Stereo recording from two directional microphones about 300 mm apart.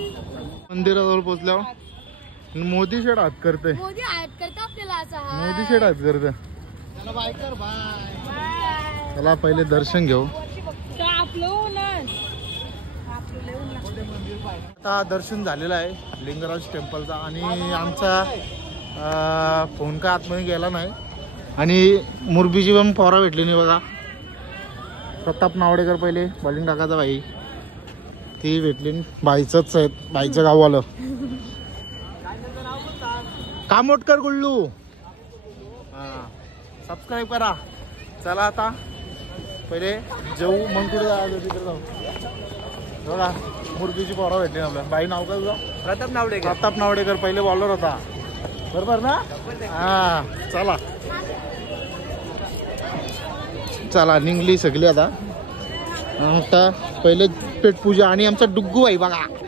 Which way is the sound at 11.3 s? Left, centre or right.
Centre.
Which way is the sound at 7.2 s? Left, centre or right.
Right.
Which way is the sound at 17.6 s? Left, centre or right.
Centre.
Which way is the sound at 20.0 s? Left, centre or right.
Centre.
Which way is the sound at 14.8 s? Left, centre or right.
Centre.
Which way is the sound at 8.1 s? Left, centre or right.
Centre.